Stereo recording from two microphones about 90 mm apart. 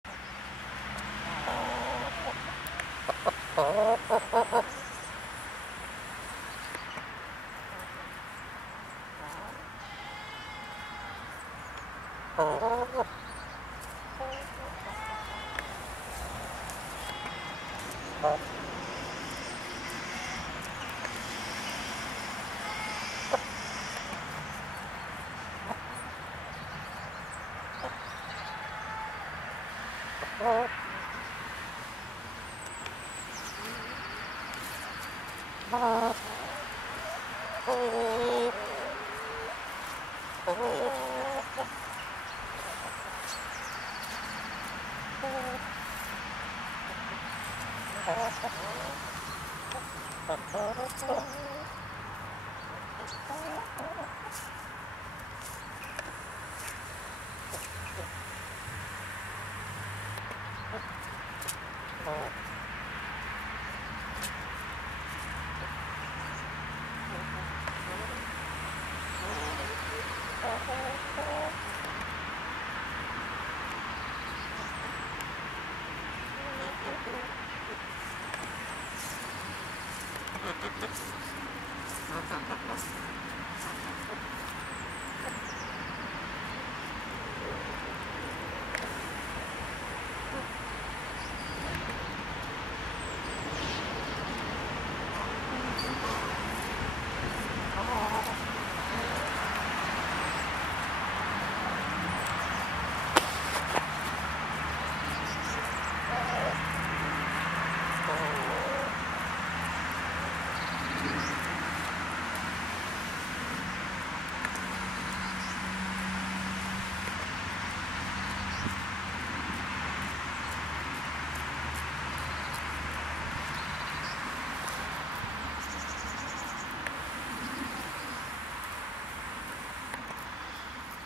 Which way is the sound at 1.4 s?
10° left (ahead or behind).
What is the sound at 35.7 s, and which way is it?
Chicken, 10° right (ahead or behind).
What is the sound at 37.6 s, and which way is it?
Music, 5° left (ahead or behind).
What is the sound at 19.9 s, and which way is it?
Vehicle, centre (ahead or behind).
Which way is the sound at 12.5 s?
30° right (ahead or behind).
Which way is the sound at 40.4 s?
5° left (ahead or behind).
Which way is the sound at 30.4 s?
5° right (ahead or behind).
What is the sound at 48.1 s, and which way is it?
Speech, 5° left (ahead or behind).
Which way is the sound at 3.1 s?
15° right (ahead or behind).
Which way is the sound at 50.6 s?
35° left (ahead or behind).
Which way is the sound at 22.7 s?
Centre (ahead or behind).